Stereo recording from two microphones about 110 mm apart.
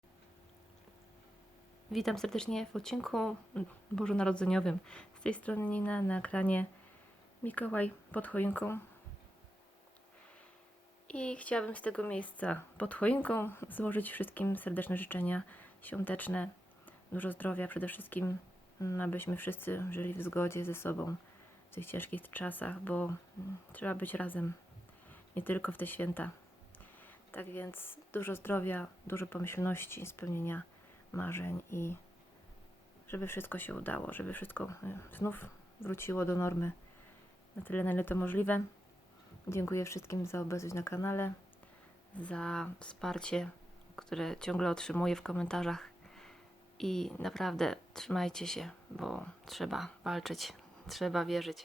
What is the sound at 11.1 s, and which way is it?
Speech, 10° left (ahead or behind).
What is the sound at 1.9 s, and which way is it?
Speech, centre (ahead or behind).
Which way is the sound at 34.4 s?
20° left (ahead or behind).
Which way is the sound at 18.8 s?
30° left (ahead or behind).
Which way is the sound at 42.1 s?
10° left (ahead or behind).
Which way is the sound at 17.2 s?
15° left (ahead or behind).